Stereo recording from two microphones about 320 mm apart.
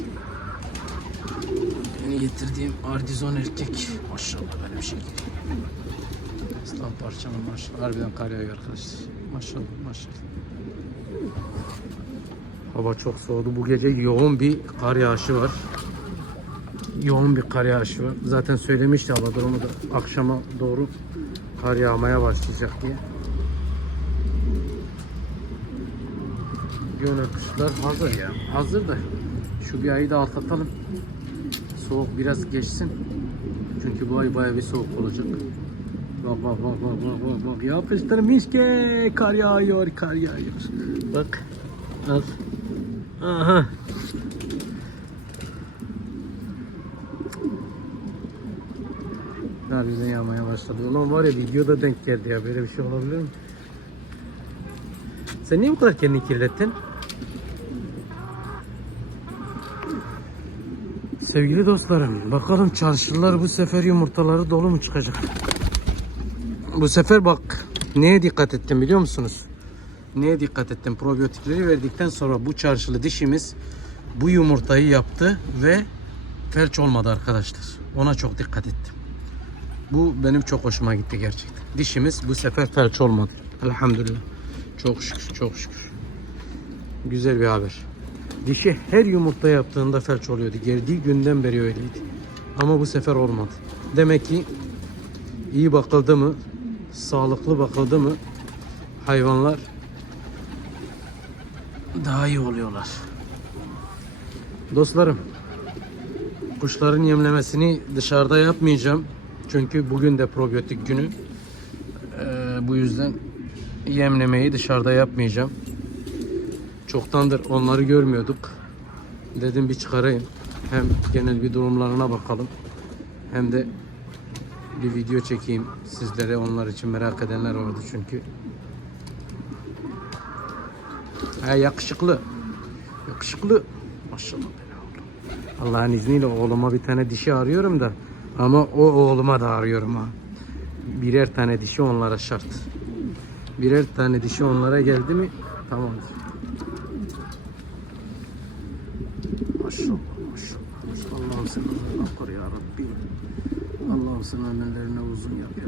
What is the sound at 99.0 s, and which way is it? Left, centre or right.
Speech, centre.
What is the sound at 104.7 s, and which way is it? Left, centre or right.
Speech, centre.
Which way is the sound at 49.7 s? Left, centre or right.
Centre.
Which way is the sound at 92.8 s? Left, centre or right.
Centre.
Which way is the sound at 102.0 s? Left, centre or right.
Centre.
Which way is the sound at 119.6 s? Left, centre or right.
Centre.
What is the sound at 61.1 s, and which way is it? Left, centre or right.
Speech, centre.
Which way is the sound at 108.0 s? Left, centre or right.
Centre.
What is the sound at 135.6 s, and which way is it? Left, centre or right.
Speech, centre.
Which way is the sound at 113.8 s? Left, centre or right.
Centre.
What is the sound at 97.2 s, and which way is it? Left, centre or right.
Speech, right.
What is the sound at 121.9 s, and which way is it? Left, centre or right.
Speech, right.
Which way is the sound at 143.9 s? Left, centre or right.
Right.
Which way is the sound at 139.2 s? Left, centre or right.
Centre.